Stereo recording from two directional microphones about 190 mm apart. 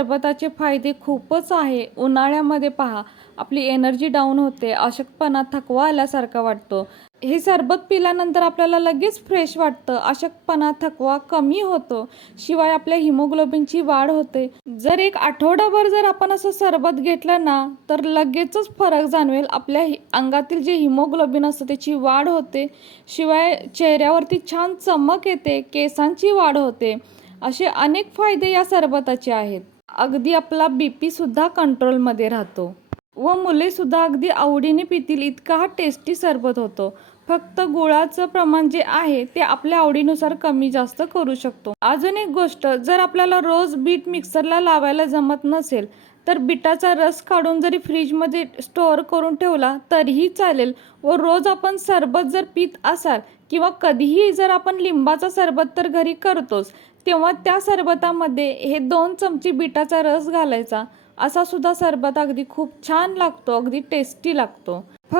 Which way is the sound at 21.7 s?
35° right (ahead or behind).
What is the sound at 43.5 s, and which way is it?
A woman's voice, 35° right (ahead or behind).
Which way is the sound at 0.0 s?
30° right (ahead or behind).